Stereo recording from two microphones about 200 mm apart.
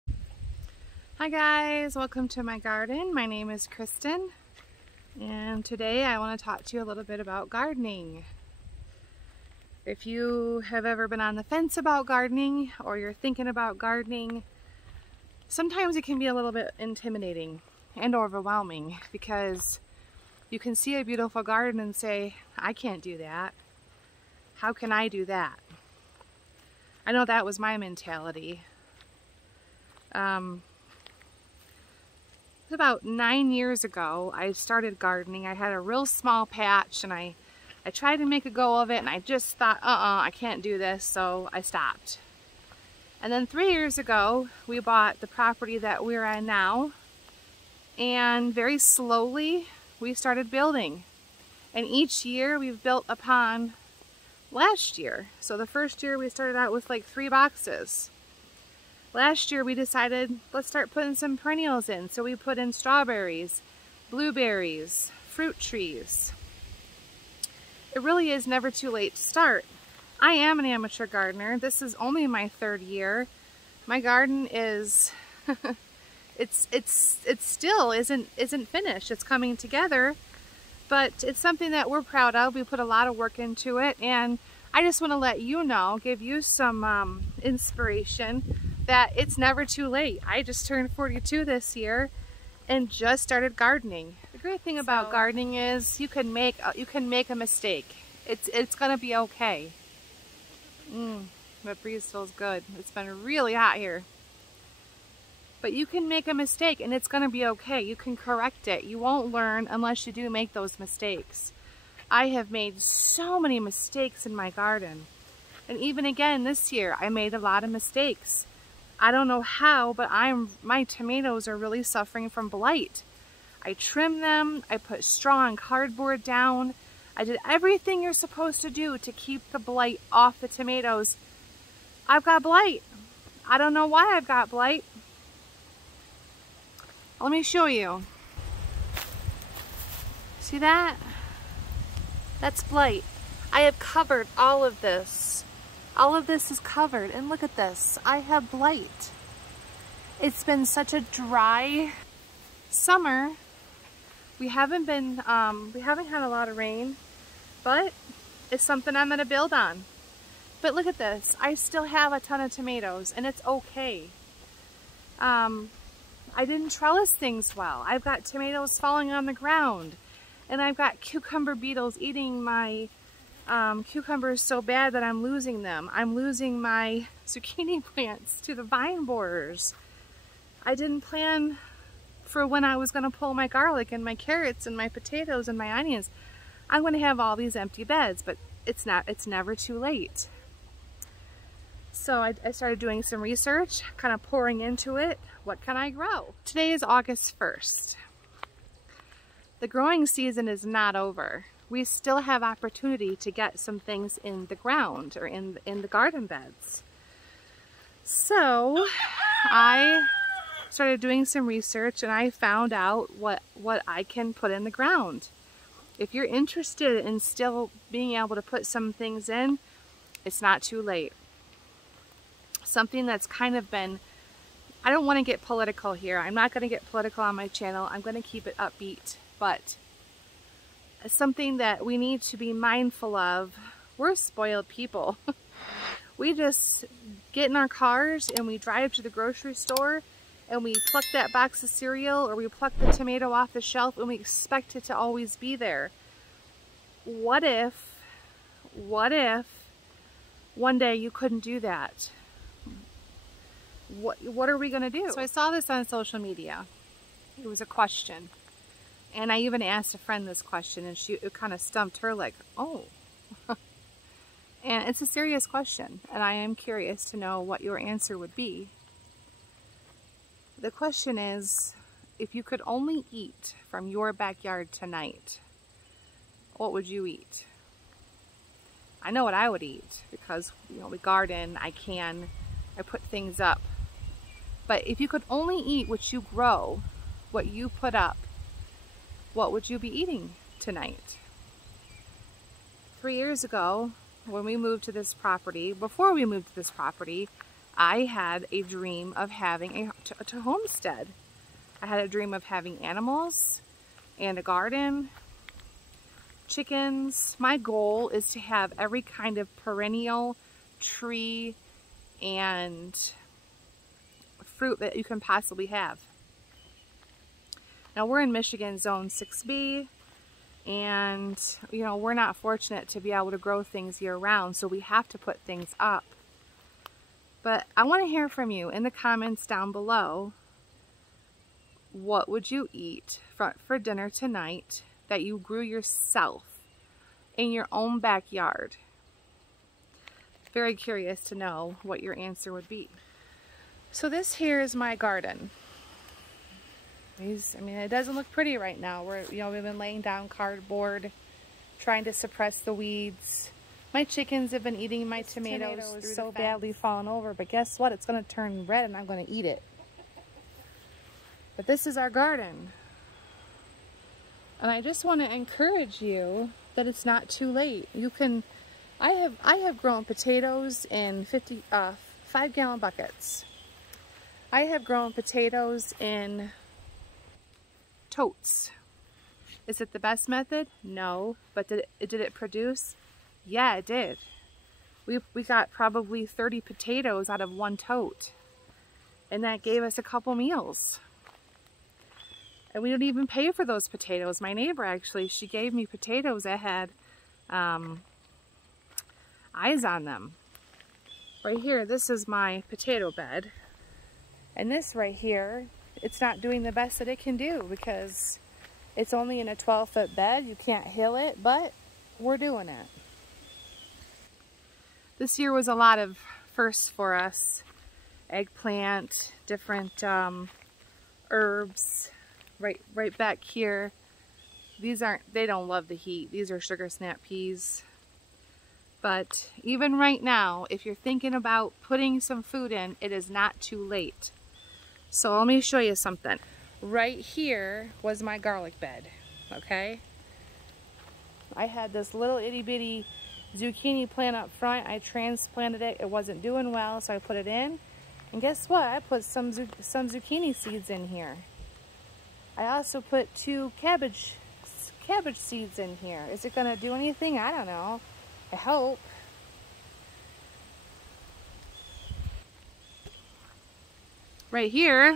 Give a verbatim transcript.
Hi guys, welcome to my garden. My name is Kristen and today I want to talk to you a little bit about gardening. If you have ever been on the fence about gardening or you're thinking about gardening, sometimes it can be a little bit intimidating and overwhelming because you can see a beautiful garden and say, I can't do that. How can I do that? I know that was my mentality. Um, about nine years ago, I started gardening. I had a real small patch and I, I tried to make a go of it and I just thought, uh-uh, I can't do this, so I stopped. And then three years ago, we bought the property that we're on now, and very slowly we started building. And each year we've built upon last year. So the first year we started out with like three boxes. Last year we decided, let's start putting some perennials in. So we put in strawberries, blueberries, fruit trees. It really is never too late to start. I am an amateur gardener. This is only my third year. My garden is, it's it's it still isn't isn't finished. It's coming together, but it's something that we're proud of. We put a lot of work into it, and I just want to let you know, give you some um, inspiration that it's never too late. I just turned forty-two this year and just started gardening. The great thing about so, gardening is you can make a, you can make a mistake. It's it's gonna be okay. Mmm, that breeze feels good. It's been really hot here. But you can make a mistake and it's gonna be okay. You can correct it. You won't learn unless you do make those mistakes. I have made so many mistakes in my garden. And even again this year, I made a lot of mistakes. I don't know how, but I'm my tomatoes are really suffering from blight. I trimmed them, I put straw and cardboard down. I did everything you're supposed to do to keep the blight off the tomatoes. I've got blight. I don't know why I've got blight. Let me show you. See that? That's blight. I have covered all of this. All of this is covered, and look at this. I have blight. It's been such a dry summer. We haven't been, um, we haven't had a lot of rain, but it's something I'm gonna build on. But look at this. I still have a ton of tomatoes, and it's okay. Um, I didn't trellis things well. I've got tomatoes falling on the ground, and I've got cucumber beetles eating my um, cucumbers so bad that I'm losing them. I'm losing my zucchini plants to the vine borers. I didn't plan for when I was going to pull my garlic and my carrots and my potatoes and my onions. I'm going to have all these empty beds, but it's not, it's never too late. So I, I started doing some research, kind of pouring into it. What can I grow? Today is August first. The growing season is not over. We still have opportunity to get some things in the ground or in, in the garden beds. So I started doing some research and I found out what, what I can put in the ground. If you're interested in still being able to put some things in, it's not too late. Something that's kind of been, I don't want to get political here. I'm not going to get political on my channel. I'm going to keep it upbeat, but something that we need to be mindful of. We're spoiled people. We just get in our cars and we drive to the grocery store and we pluck that box of cereal or we pluck the tomato off the shelf and we expect it to always be there. what if, what if one day you couldn't do that? What, what are we going to do? So I saw this on social media. It was a question. And I even asked a friend this question, and she it kind of stumped her like, oh. And it's a serious question, and I am curious to know what your answer would be. The question is, if you could only eat from your backyard tonight, what would you eat? I know what I would eat because, you know, we garden, I can, I put things up. But if you could only eat what you grow, what you put up, what would you be eating tonight? Three years ago, when we moved to this property, before we moved to this property, I had a dream of having a to, to homestead. I had a dream of having animals and a garden, chickens. My goal is to have every kind of perennial tree and fruit that you can possibly have. Now we're in Michigan Zone six B, and you know, we're not fortunate to be able to grow things year round, so we have to put things up. But I want to hear from you in the comments down below. What would you eat for, for dinner tonight that you grew yourself in your own backyard? Very curious to know what your answer would be. So this here is my garden. These, I mean, it doesn't look pretty right now. We're, you know, we've been laying down cardboard, trying to suppress the weeds. My chickens have been eating my tomatoes, tomatoes so badly fallen over, but guess what? It's going to turn red and I'm going to eat it. But this is our garden. And I just want to encourage you that it's not too late. You can, I have, I have grown potatoes in fifty, uh, five gallon buckets. I have grown potatoes in totes. Is it the best method? No. But did it, did it produce? Yeah, it did. We, we got probably thirty potatoes out of one tote. And that gave us a couple meals. And we didn't even pay for those potatoes. My neighbor actually, she gave me potatoes that had um, eyes on them. Right here, this is my potato bed. And this right here, it's not doing the best that it can do because it's only in a twelve foot bed. You can't hill it, but we're doing it. This year was a lot of firsts for us. Eggplant, different um, herbs. Right, right back here. These aren't, they don't love the heat. These are sugar snap peas. But even right now, if you're thinking about putting some food in, it is not too late. So let me show you something. Right here was my garlic bed, okay? I had this little itty bitty zucchini plant up front. I transplanted it. It wasn't doing well, so I put it in. And guess what? I put some, some zucchini seeds in here. I also put two cabbage cabbage seeds in here. Is it going to do anything? I don't know. I hope. Right here,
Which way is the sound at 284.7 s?
10° left (ahead or behind).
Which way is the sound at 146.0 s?
10° right (ahead or behind).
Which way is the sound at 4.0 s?
5° left (ahead or behind).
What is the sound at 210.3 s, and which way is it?
Cat, 25° left (ahead or behind).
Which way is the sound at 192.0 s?
20° left (ahead or behind).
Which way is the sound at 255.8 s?
5° left (ahead or behind).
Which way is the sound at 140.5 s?
5° right (ahead or behind).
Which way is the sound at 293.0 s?
15° left (ahead or behind).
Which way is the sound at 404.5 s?
10° left (ahead or behind).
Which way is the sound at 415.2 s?
5° left (ahead or behind).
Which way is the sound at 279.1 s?
10° left (ahead or behind).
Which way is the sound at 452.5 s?
15° left (ahead or behind).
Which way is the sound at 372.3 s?
15° left (ahead or behind).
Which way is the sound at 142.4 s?
5° right (ahead or behind).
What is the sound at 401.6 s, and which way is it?
Speech, 20° left (ahead or behind).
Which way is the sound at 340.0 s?
10° left (ahead or behind).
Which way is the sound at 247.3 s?
10° left (ahead or behind).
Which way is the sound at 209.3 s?
Centre (ahead or behind).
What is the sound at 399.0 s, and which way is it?
Quack, 10° left (ahead or behind).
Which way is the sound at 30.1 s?
5° left (ahead or behind).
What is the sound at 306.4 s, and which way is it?
Speech, 10° left (ahead or behind).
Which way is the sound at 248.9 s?
10° left (ahead or behind).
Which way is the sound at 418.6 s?
5° left (ahead or behind).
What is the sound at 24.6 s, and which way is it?
Speech, 5° left (ahead or behind).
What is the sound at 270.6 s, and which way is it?
Speech, 15° left (ahead or behind).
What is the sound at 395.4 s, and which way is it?
Speech, 10° left (ahead or behind).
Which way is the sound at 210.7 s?
5° left (ahead or behind).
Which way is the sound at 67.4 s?
5° left (ahead or behind).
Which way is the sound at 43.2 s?
5° left (ahead or behind).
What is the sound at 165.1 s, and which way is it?
Speech, 15° left (ahead or behind).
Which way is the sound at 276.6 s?
10° left (ahead or behind).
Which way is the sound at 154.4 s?
5° left (ahead or behind).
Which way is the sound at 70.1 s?
5° left (ahead or behind).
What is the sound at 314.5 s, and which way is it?
Speech, 10° left (ahead or behind).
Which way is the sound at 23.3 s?
5° left (ahead or behind).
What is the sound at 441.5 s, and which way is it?
Speech, 15° left (ahead or behind).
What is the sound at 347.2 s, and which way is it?
Speech, 10° left (ahead or behind).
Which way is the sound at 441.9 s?
10° left (ahead or behind).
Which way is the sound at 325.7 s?
10° left (ahead or behind).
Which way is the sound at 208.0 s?
10° left (ahead or behind).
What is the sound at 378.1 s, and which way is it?
A woman's voice, 5° left (ahead or behind).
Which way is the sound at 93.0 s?
5° left (ahead or behind).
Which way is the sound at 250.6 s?
10° left (ahead or behind).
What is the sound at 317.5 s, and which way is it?
Speech, 10° left (ahead or behind).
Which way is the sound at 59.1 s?
5° left (ahead or behind).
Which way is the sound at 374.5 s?
15° left (ahead or behind).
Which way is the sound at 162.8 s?
5° left (ahead or behind).